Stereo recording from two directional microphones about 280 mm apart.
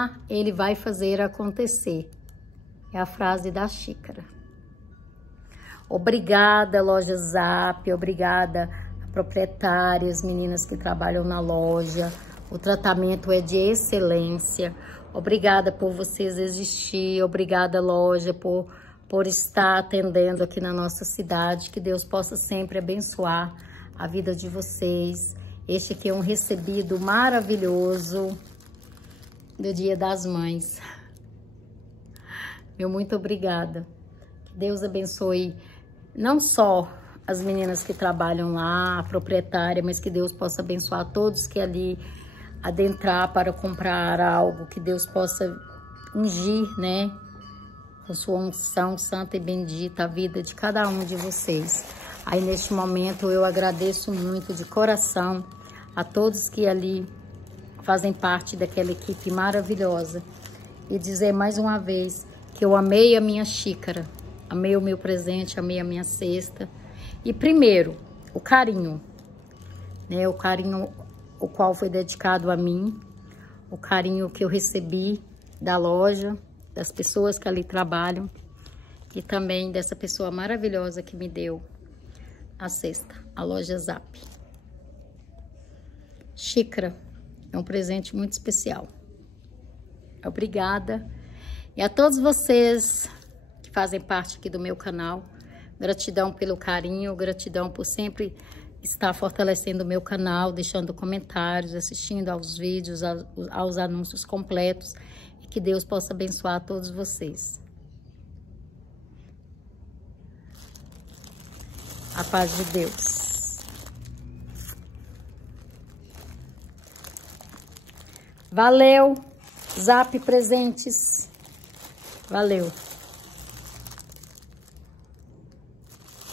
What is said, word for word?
ele vai fazer acontecer. É a frase da xícara. Obrigada, loja Zap, obrigada a proprietárias, meninas que trabalham na loja. O tratamento é de excelência. Obrigada por vocês existir, obrigada, loja, por, por estar atendendo aqui na nossa cidade. Que Deus possa sempre abençoar a vida de vocês. Este aqui é um recebido maravilhoso do Dia das Mães. Meu muito obrigada. Que Deus abençoe não só as meninas que trabalham lá, a proprietária, mas que Deus possa abençoar todos que ali adentrar para comprar algo, que Deus possa ungir, né, com sua unção santa e bendita a vida de cada um de vocês. Aí neste momento eu agradeço muito de coração a todos que ali fazem parte daquela equipe maravilhosa e dizer mais uma vez que eu amei a minha xícara, amei o meu presente, amei a minha cesta. E primeiro, o carinho, né? O carinho o qual foi dedicado a mim, o carinho que eu recebi da loja, das pessoas que ali trabalham e também dessa pessoa maravilhosa que me deu a cesta, a loja Zap. Xícara é um presente muito especial. Obrigada. E a todos vocês que fazem parte aqui do meu canal, gratidão pelo carinho, gratidão por sempre estar fortalecendo o meu canal, deixando comentários, assistindo aos vídeos, aos, aos anúncios completos. E que Deus possa abençoar a todos vocês. A paz de Deus. Valeu, Zap Presentes. Valeu.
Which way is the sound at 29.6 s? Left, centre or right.
Centre.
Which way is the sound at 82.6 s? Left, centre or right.
Centre.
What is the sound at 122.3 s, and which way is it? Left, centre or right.
A woman's voice, centre.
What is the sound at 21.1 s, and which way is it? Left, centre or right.
A woman's voice, centre.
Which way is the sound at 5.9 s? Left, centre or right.
Centre.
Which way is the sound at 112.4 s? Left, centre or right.
Centre.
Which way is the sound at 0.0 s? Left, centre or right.
Centre.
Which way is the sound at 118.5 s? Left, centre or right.
Centre.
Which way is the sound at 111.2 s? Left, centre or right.
Centre.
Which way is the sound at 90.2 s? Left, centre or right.
Centre.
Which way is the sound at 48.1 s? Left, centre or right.
Centre.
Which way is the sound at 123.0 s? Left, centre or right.
Centre.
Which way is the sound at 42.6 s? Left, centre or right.
Centre.